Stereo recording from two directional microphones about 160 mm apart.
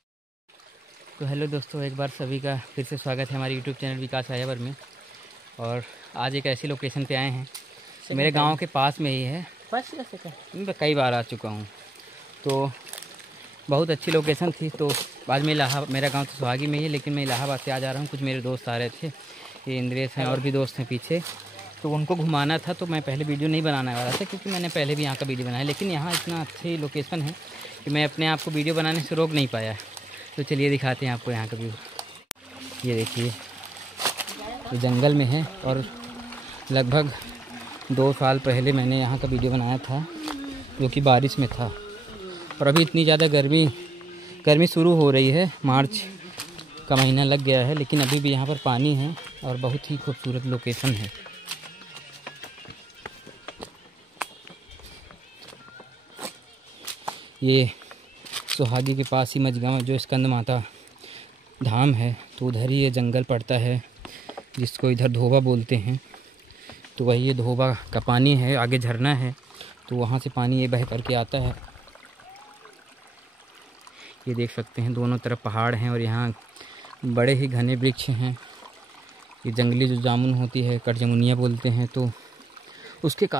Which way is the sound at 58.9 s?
30° right (ahead or behind).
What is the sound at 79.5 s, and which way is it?
Speech, 25° right (ahead or behind).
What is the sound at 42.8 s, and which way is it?
Speech, 35° right (ahead or behind).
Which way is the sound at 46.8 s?
30° right (ahead or behind).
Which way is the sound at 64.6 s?
65° right (ahead or behind).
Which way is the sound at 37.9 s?
20° right (ahead or behind).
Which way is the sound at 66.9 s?
35° right (ahead or behind).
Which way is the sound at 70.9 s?
35° right (ahead or behind).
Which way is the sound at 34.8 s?
25° right (ahead or behind).